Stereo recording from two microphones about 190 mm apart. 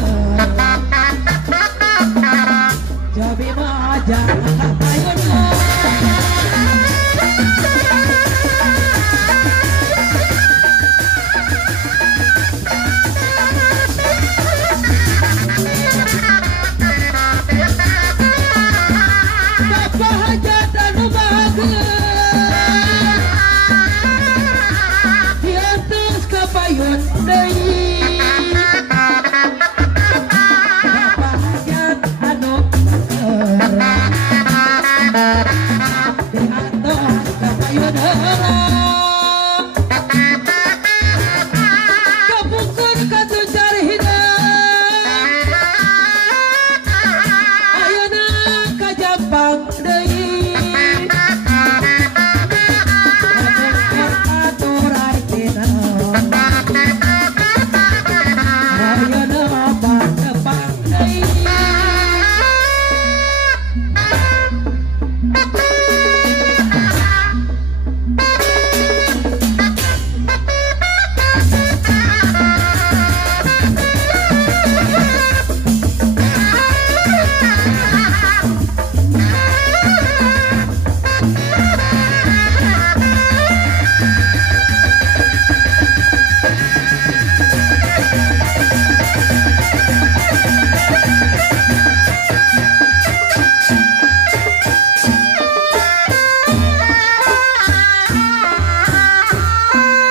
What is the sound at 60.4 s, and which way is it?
Music, 50° right (ahead or behind).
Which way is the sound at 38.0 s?
55° right (ahead or behind).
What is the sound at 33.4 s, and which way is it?
Music, 50° right (ahead or behind).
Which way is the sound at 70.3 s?
45° right (ahead or behind).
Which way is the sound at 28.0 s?
50° right (ahead or behind).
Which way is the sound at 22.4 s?
55° right (ahead or behind).